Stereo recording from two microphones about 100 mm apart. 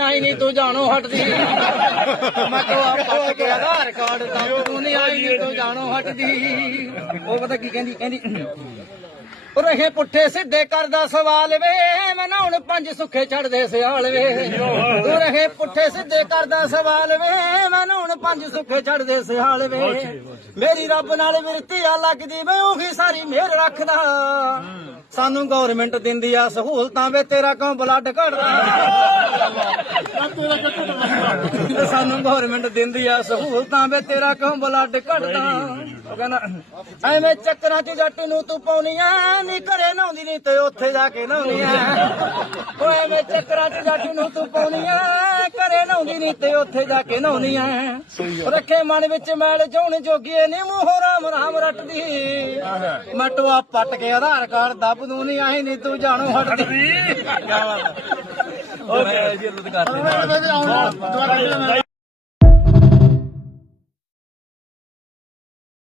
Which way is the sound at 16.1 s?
55° right (ahead or behind).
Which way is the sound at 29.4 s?
70° right (ahead or behind).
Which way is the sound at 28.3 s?
30° right (ahead or behind).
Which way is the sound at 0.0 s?
45° right (ahead or behind).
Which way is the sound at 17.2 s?
35° right (ahead or behind).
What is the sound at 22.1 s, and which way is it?
Speech, 30° right (ahead or behind).